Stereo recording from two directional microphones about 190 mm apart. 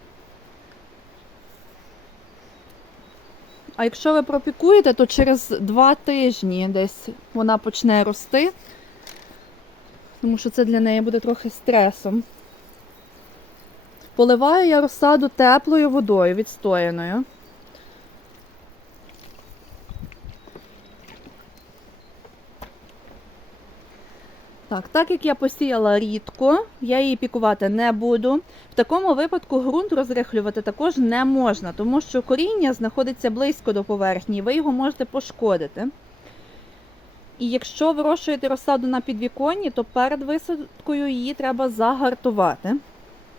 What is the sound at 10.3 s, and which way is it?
Speech, 45° left (ahead or behind).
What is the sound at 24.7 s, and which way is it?
Speech, 20° left (ahead or behind).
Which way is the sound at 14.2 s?
20° left (ahead or behind).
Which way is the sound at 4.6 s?
35° left (ahead or behind).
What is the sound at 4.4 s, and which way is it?
Speech, 20° left (ahead or behind).